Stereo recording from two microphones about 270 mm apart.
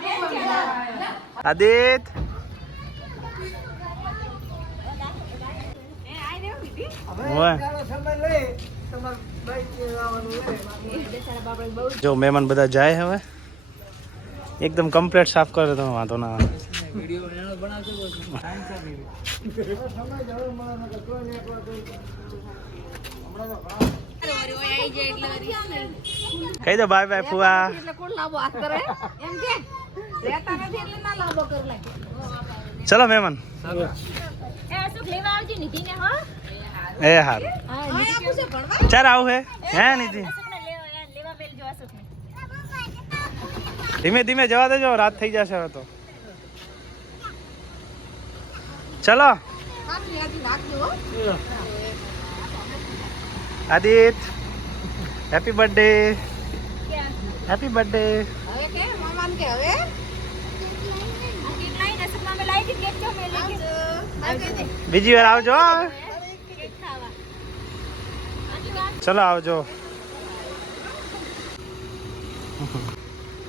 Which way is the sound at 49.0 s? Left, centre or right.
Centre.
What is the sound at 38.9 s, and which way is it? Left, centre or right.
Speech, centre.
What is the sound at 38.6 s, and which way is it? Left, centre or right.
Speech, left.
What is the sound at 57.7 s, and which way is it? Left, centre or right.
Speech, centre.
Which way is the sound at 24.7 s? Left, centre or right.
Left.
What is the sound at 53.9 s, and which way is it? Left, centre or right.
Speech, centre.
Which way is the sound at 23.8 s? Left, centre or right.
Left.